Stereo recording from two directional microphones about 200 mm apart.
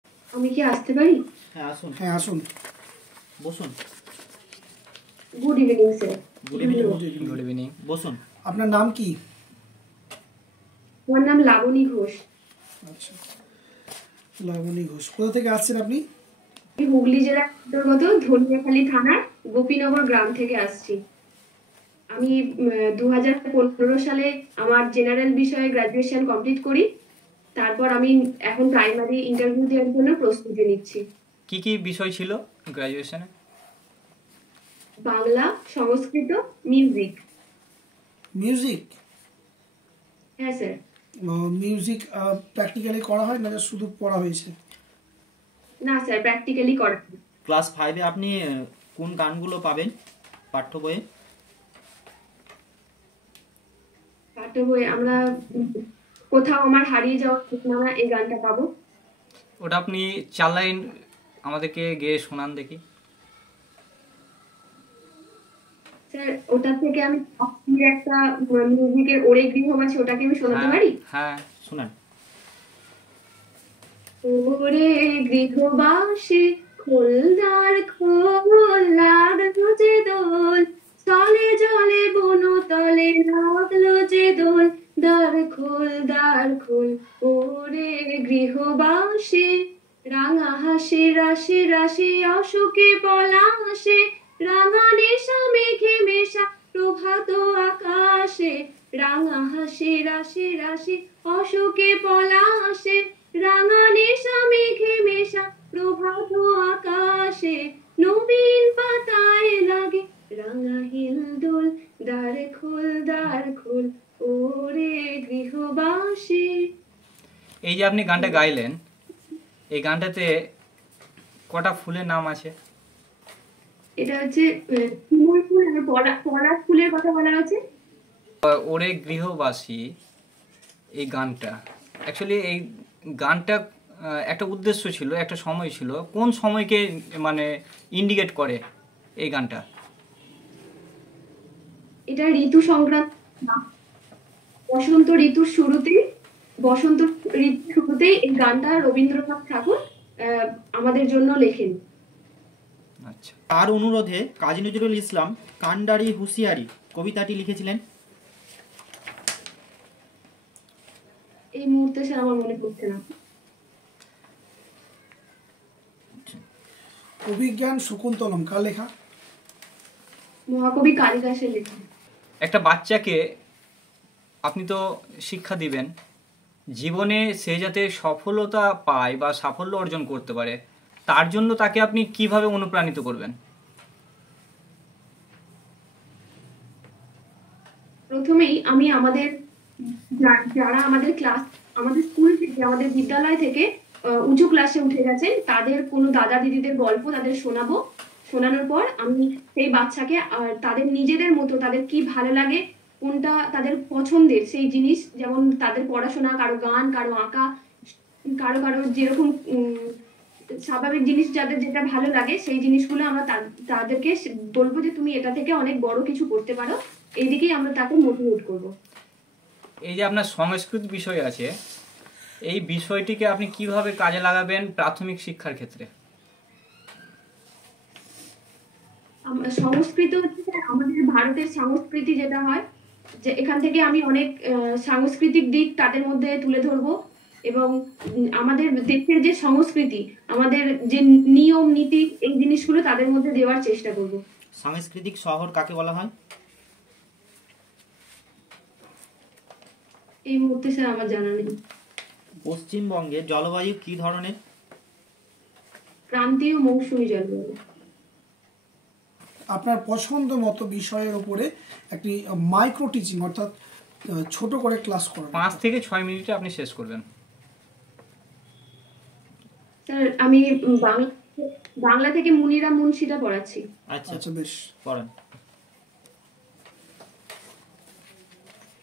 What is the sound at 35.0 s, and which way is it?
A woman's voice, 40° right (ahead or behind).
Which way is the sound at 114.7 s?
40° right (ahead or behind).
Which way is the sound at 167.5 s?
30° right (ahead or behind).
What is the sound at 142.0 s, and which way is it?
A woman's voice, 40° right (ahead or behind).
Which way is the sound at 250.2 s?
40° right (ahead or behind).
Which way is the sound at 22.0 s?
40° right (ahead or behind).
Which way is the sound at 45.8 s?
40° right (ahead or behind).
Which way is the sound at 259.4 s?
35° right (ahead or behind).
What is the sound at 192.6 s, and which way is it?
A woman's voice, 40° right (ahead or behind).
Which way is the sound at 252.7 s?
45° left (ahead or behind).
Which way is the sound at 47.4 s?
35° left (ahead or behind).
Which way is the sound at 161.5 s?
40° right (ahead or behind).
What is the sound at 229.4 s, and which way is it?
A woman's voice, 40° right (ahead or behind).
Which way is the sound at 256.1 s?
40° right (ahead or behind).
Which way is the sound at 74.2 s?
40° right (ahead or behind).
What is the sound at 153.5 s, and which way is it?
Speech, 35° left (ahead or behind).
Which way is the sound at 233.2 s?
40° right (ahead or behind).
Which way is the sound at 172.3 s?
Centre (ahead or behind).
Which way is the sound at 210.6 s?
40° right (ahead or behind).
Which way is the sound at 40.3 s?
40° right (ahead or behind).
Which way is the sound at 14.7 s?
35° right (ahead or behind).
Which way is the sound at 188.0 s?
40° right (ahead or behind).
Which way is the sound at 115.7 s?
40° right (ahead or behind).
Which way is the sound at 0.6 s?
40° right (ahead or behind).